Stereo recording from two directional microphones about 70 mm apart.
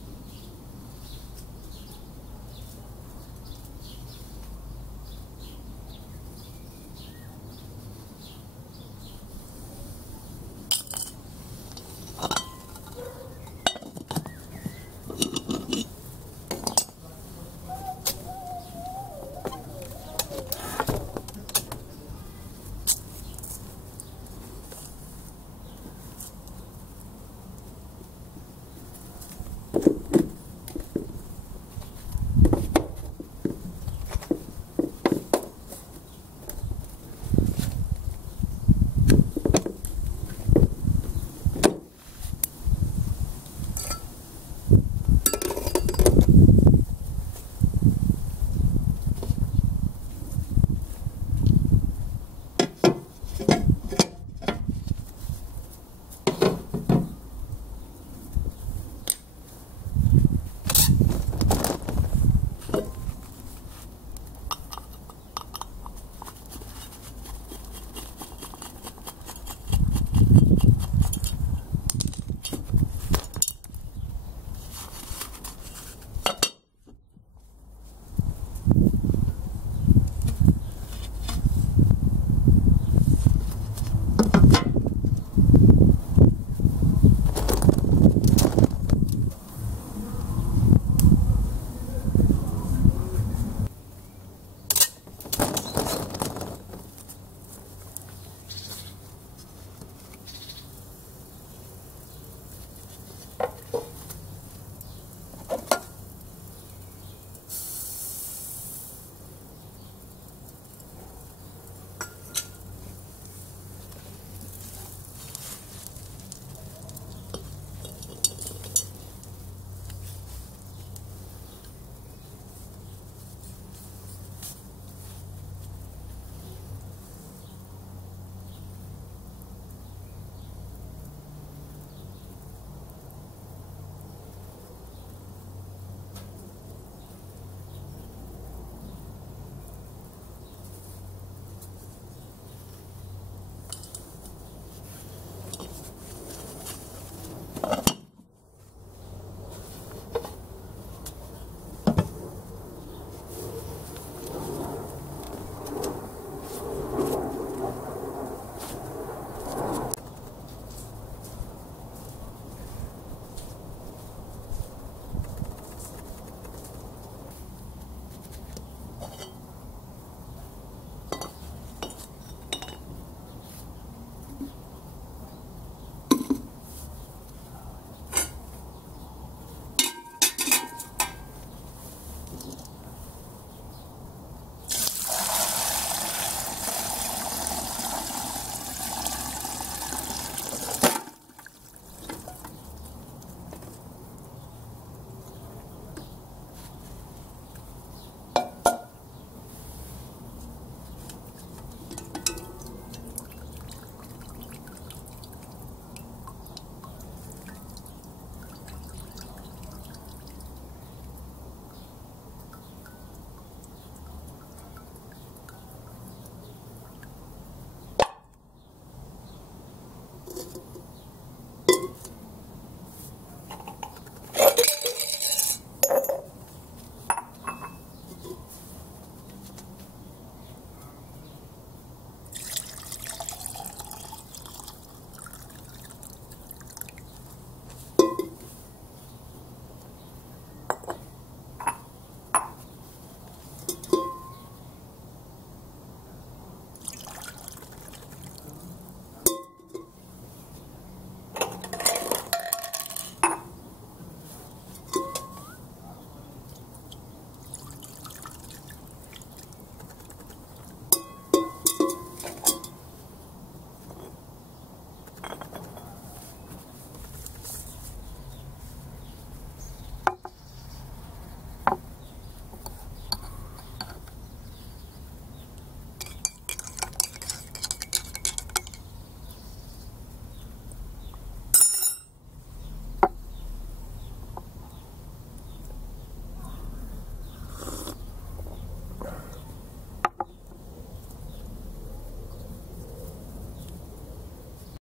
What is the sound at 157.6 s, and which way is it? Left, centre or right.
Thunder, right.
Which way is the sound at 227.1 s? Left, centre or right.
Centre.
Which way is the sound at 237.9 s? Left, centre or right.
Centre.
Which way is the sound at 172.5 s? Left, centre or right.
Centre.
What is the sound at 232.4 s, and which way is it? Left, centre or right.
Water, centre.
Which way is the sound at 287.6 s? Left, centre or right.
Right.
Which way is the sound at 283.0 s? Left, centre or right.
Centre.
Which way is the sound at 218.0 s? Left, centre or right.
Centre.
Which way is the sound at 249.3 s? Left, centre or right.
Centre.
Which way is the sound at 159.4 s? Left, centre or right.
Right.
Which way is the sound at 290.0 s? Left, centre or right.
Centre.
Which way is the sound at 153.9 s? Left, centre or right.
Centre.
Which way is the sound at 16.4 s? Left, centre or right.
Centre.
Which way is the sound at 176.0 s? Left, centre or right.
Centre.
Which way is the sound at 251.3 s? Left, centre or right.
Right.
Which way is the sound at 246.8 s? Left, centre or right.
Centre.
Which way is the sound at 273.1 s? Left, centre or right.
Centre.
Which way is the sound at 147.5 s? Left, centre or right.
Centre.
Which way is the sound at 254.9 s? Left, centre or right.
Centre.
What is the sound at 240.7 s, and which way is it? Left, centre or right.
Glass, centre.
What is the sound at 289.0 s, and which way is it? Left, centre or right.
Bow-wow, right.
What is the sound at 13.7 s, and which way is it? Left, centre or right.
Clink, centre.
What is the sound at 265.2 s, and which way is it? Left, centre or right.
Clink, centre.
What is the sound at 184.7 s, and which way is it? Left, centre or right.
Water, centre.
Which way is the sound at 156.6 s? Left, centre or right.
Right.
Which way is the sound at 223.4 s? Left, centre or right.
Right.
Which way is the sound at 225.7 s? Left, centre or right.
Centre.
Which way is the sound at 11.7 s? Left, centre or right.
Centre.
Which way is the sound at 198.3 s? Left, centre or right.
Centre.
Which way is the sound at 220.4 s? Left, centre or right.
Centre.